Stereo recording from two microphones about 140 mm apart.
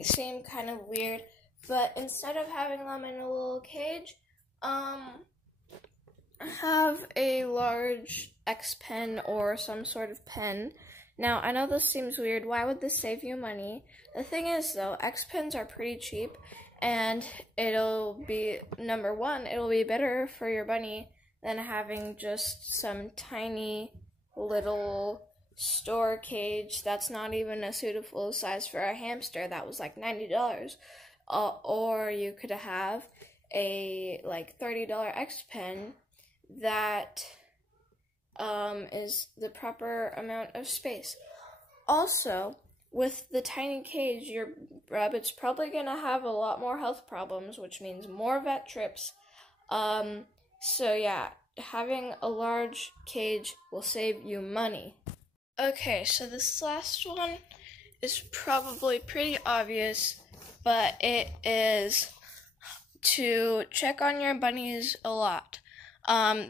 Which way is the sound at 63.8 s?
Centre (ahead or behind).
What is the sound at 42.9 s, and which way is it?
A woman's voice, centre (ahead or behind).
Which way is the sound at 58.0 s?
15° right (ahead or behind).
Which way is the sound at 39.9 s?
5° left (ahead or behind).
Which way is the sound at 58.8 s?
Centre (ahead or behind).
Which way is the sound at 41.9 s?
20° left (ahead or behind).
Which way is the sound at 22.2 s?
5° right (ahead or behind).